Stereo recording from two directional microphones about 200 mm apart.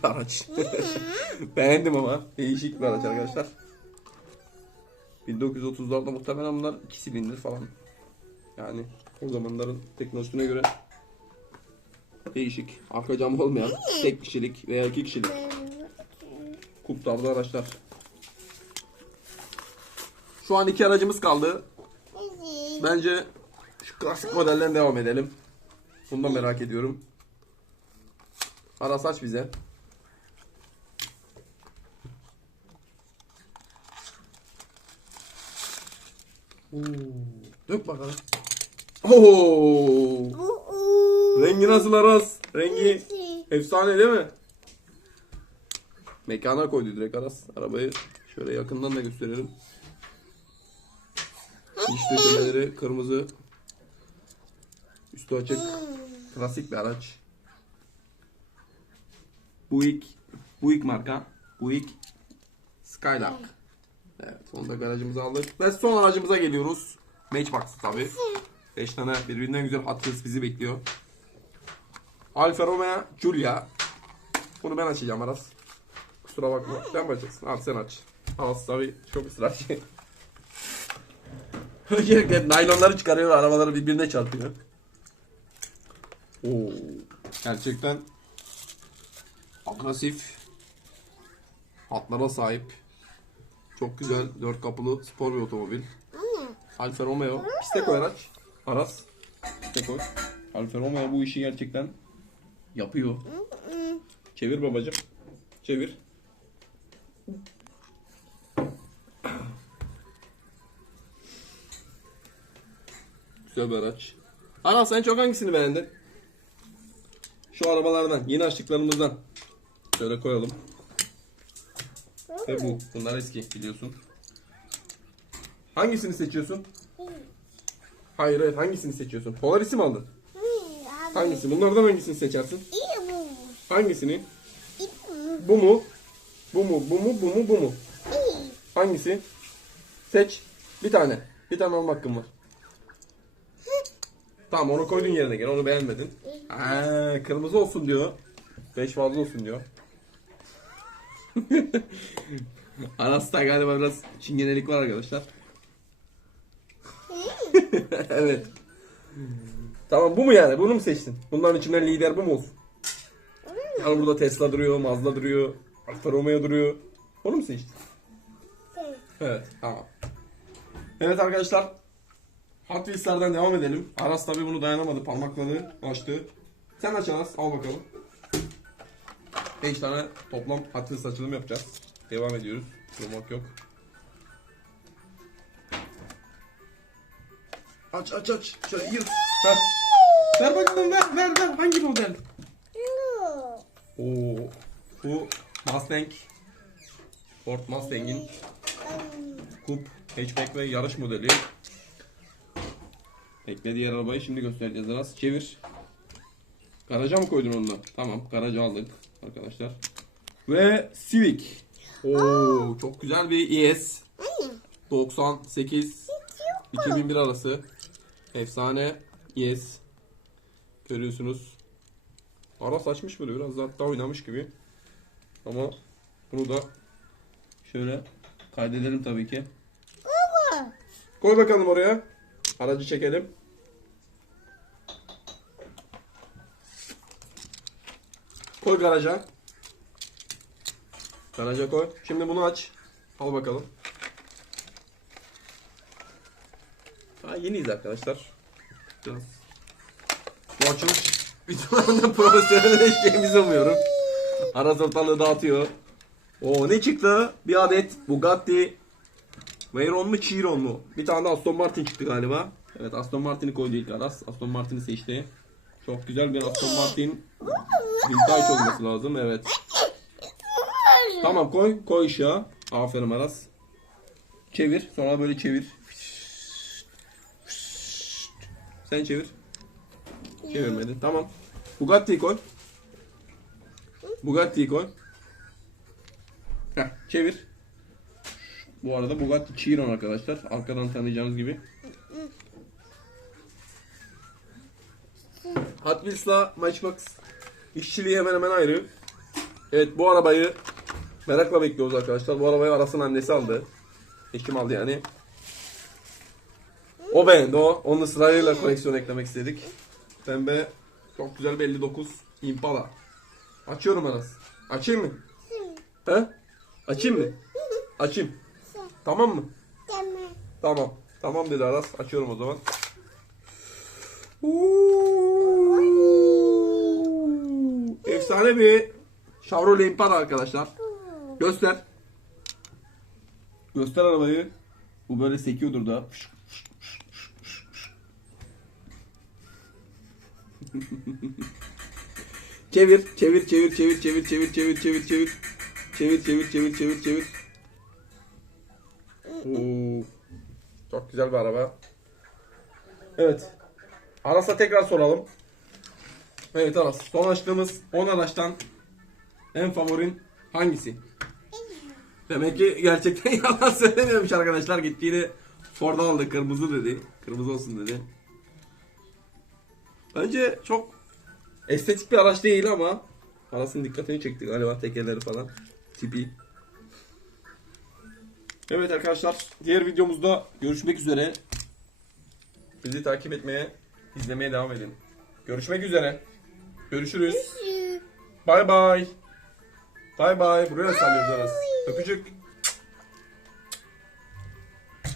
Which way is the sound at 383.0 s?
15° left (ahead or behind).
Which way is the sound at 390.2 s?
10° left (ahead or behind).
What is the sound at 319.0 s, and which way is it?
A child's voice, 15° left (ahead or behind).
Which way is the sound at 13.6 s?
45° left (ahead or behind).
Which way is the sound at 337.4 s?
40° left (ahead or behind).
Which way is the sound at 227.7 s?
40° left (ahead or behind).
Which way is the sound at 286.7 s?
45° left (ahead or behind).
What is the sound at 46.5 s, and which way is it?
Speech, 20° left (ahead or behind).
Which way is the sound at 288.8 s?
45° left (ahead or behind).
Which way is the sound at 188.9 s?
5° left (ahead or behind).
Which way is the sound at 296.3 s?
20° left (ahead or behind).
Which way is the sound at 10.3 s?
35° left (ahead or behind).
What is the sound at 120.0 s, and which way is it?
Speech, 30° left (ahead or behind).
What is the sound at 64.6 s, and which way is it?
Speech, 25° left (ahead or behind).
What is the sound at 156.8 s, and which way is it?
Giggle, 15° left (ahead or behind).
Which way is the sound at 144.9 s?
20° left (ahead or behind).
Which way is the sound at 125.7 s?
15° left (ahead or behind).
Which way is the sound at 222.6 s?
35° left (ahead or behind).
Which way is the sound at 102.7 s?
45° left (ahead or behind).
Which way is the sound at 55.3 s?
25° left (ahead or behind).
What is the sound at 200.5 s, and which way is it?
Speech, 10° left (ahead or behind).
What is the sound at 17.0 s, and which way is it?
Speech, 30° left (ahead or behind).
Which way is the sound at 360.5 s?
5° left (ahead or behind).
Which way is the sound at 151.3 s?
30° left (ahead or behind).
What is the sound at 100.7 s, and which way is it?
Speech, 40° left (ahead or behind).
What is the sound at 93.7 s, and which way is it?
Speech, 20° left (ahead or behind).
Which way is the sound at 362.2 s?
10° left (ahead or behind).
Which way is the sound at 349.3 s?
30° left (ahead or behind).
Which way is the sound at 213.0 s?
30° left (ahead or behind).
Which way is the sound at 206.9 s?
40° left (ahead or behind).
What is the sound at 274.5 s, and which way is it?
Speech, 50° left (ahead or behind).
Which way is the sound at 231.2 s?
35° left (ahead or behind).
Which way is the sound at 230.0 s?
40° left (ahead or behind).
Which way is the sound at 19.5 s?
25° left (ahead or behind).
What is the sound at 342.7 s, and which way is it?
Speech, 30° left (ahead or behind).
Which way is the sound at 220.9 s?
30° left (ahead or behind).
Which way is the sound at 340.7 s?
40° left (ahead or behind).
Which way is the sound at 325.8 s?
5° left (ahead or behind).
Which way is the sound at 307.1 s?
15° left (ahead or behind).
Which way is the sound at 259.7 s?
10° left (ahead or behind).